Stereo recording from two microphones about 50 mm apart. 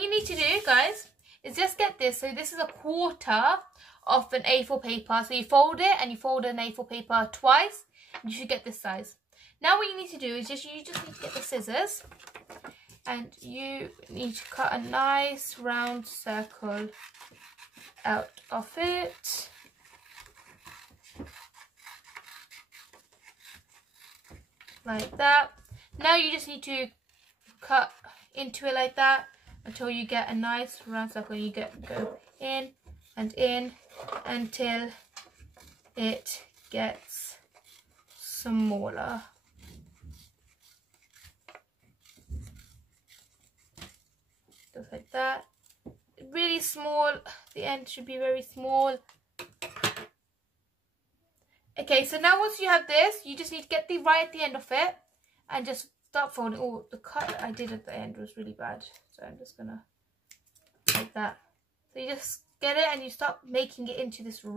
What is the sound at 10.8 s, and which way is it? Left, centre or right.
Speech, centre.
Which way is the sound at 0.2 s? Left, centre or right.
Centre.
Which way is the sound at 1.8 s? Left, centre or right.
Right.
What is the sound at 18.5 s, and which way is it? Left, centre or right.
A woman's voice, right.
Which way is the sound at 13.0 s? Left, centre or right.
Right.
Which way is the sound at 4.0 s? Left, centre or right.
Centre.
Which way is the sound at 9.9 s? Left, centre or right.
Centre.